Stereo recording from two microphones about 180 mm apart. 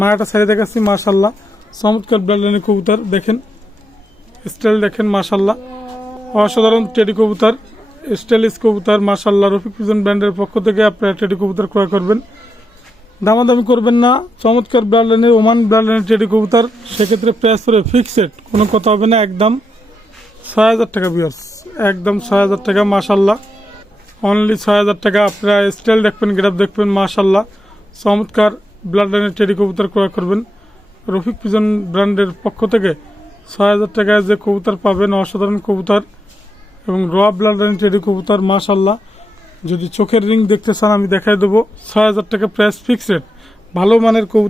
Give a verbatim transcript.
মারাটা ছেড়ে দেখাচ্ছি। মাশাআল্লাহ চমৎকার ব্লাড লাইনের কবুতর, দেখেন স্টাইল দেখেন মাশাআল্লাহ, অসাধারণ টেডি কবুতর, স্টাইলিশ কবুতর মাশাআল্লাহ। রফিক পিজন ব্র্যান্ডের পক্ষ থেকে আপনারা টেডি কবুতর ক্রয় করবেন, দামাদামি করবেন না। চমৎকার ব্লাড লাইনের ওমান ব্লাড লাইনের টেডি কবুতর, সেক্ষেত্রে প্রাইস করে ফিক্সড, কোনো কথা হবে না, একদম ছয় হাজার টাকা ভিউয়ার্স, একদম ছয় হাজার টাকা মাশাআল্লাহ, অনলি ছয় হাজার টাকা। আপনারা স্টাইল দেখবেন, গ্রাফ দেখবেন মাশাআল্লাহ, চমৎকার ব্লাড লাইনের টেডি কবুতর ক্রয় করবেন রফিক পিজন ব্র্যান্ডের পক্ষ থেকে। ছয় হাজার টাকায় যে কবুতর পাবেন, অসাধারণ কবুতর এবং র ব্লাড লাইনের টেডি কবুতর মাশাআল্লাহ। যদি চোখের রিং দেখতে চান আমি দেখাই দেবো, ছয় হাজার টাকা প্রাইস ফিক্সড, ভালো মানের কবুতর।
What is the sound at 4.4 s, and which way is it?
Speech, centre (ahead or behind).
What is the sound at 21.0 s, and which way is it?
Speech, 15° left (ahead or behind).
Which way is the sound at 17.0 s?
35° right (ahead or behind).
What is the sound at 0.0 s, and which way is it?
Speech, 15° left (ahead or behind).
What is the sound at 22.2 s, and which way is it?
A man's voice, 5° left (ahead or behind).